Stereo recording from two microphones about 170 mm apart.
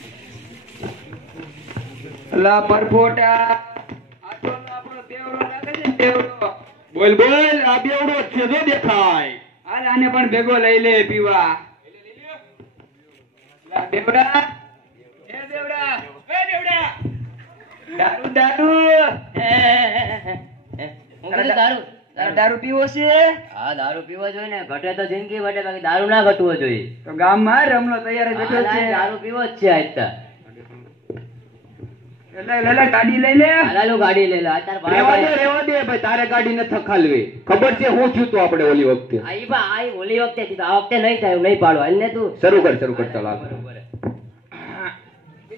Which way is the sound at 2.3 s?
40° right (ahead or behind).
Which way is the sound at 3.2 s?
40° right (ahead or behind).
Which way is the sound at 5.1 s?
40° right (ahead or behind).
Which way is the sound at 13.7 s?
40° right (ahead or behind).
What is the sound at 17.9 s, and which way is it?
Speech, 40° right (ahead or behind).